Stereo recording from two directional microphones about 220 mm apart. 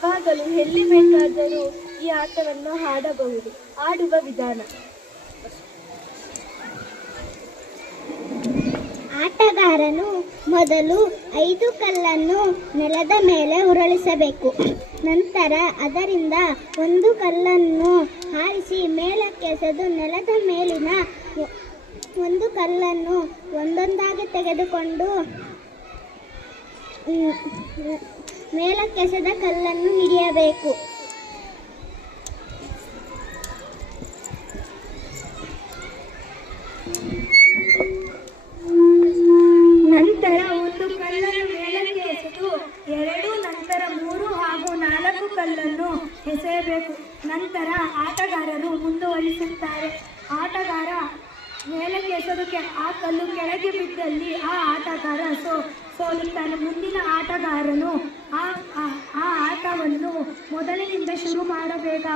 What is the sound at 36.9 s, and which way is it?
Music, 10° left (ahead or behind).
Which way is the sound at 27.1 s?
15° right (ahead or behind).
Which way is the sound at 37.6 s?
15° right (ahead or behind).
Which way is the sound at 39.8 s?
15° right (ahead or behind).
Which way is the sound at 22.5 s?
15° right (ahead or behind).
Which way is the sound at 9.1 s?
15° right (ahead or behind).